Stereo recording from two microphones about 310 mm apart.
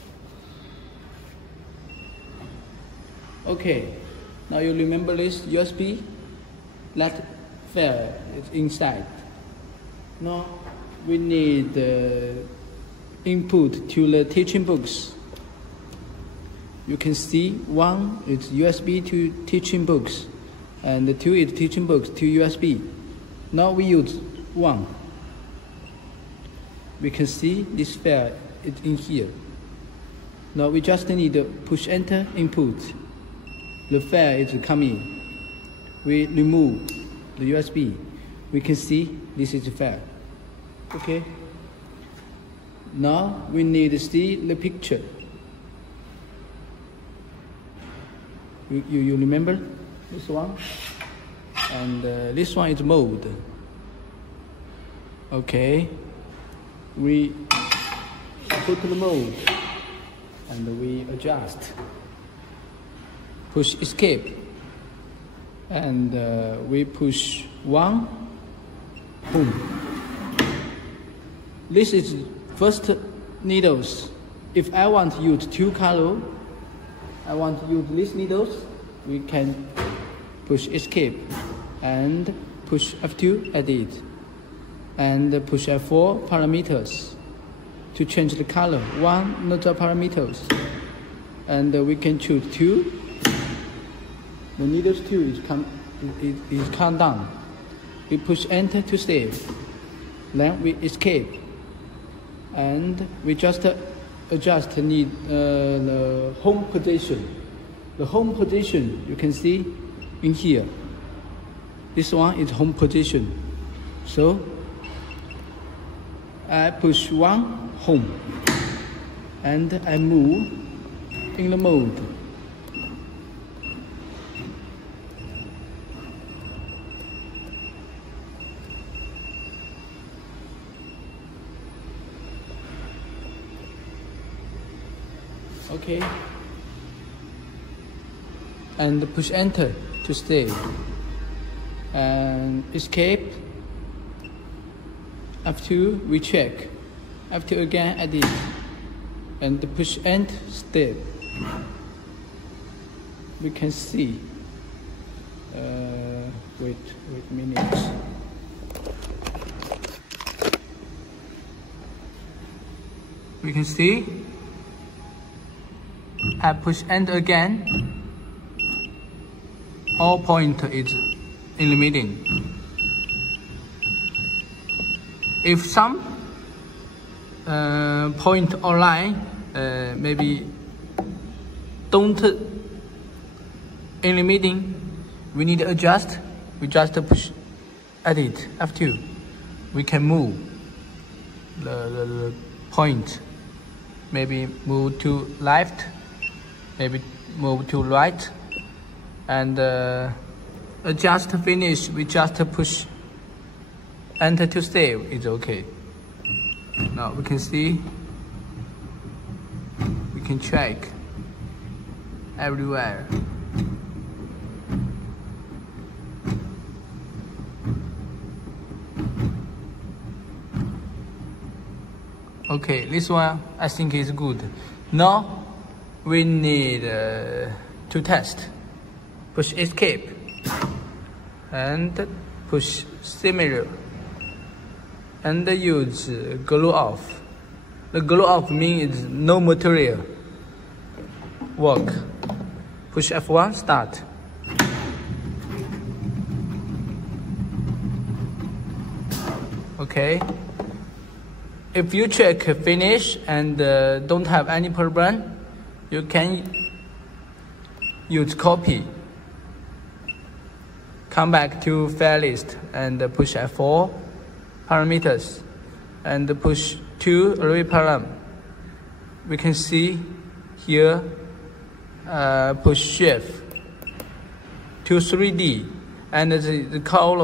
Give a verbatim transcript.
Okay, now you remember this U S B? That fell inside. Now we need the input to the teaching books. You can see one is U S B to teaching books, and the two is teaching books to U S B. Now we use one. We can see this file is in here. Now we just need to push enter input. The file is coming. We remove the U S B. We can see this is the file. Okay. Now we need to see the picture. You, you, you remember this one? And uh, this one is mode. Okay. We put the mode and we adjust. Push escape. And uh, we push one. Boom. This is first needles. If I want to use two color, I want to use these needles, we can push escape and push F two edit and push F four parameters to change the color. One not the parameters, and we can choose two. The needles two is come is, is count down. We push enter to save. Then we escape, and we just adjust need uh, the home position. The home position you can see in here. This one is home position. So I push one home, and I move in the mode. Okay, and push enter to stay, and escape. F two we check, F two again edit, and push enter step. We can see. Uh, wait, wait a minute. We can see. I push enter again. All point is illuminating. If some uh, point online uh, maybe don't illuminating, we need to adjust. We just push edit F two. We can move the, the, the point. Maybe move to left. Maybe move to right, and uh, adjust finish. We just push enter to save. It's okay. Now we can see. We can check everywhere. Okay, this one I think is good. Now we need uh, to test. Push escape and push similar and use uh, glue off. The glue off means no material work. Push F one start. Okay. If you check finish and uh, don't have any problem, you can use copy. Come back to file list and push F four parameters and push two array param. We can see here uh, push shift to three D and the, the color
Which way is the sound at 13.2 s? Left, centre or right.
Left.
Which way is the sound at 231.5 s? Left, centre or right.
Centre.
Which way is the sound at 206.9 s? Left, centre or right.
Centre.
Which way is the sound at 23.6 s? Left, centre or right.
Left.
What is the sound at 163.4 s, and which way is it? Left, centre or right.
Speech, centre.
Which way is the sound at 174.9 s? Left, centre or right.
Centre.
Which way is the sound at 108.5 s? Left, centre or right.
Centre.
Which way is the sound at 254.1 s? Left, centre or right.
Centre.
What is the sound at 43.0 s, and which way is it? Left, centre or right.
A man's voice, left.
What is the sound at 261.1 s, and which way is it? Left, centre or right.
A man's voice, centre.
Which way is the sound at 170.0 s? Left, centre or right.
Centre.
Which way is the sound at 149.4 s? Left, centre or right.
Centre.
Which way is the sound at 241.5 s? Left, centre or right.
Centre.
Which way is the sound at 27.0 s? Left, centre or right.
Left.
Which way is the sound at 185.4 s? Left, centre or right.
Centre.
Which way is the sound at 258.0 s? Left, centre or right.
Centre.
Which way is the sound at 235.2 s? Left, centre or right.
Centre.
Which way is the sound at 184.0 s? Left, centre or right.
Centre.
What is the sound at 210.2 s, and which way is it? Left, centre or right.
Speech, centre.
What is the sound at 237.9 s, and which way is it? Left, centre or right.
A man's voice, centre.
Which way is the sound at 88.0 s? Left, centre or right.
Centre.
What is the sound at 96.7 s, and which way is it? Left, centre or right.
Speech, centre.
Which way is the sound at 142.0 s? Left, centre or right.
Centre.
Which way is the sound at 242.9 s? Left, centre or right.
Centre.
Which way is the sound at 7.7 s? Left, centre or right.
Centre.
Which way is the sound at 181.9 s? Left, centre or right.
Centre.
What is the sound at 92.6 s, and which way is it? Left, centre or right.
Speech, left.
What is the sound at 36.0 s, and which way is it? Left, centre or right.
A man's voice, left.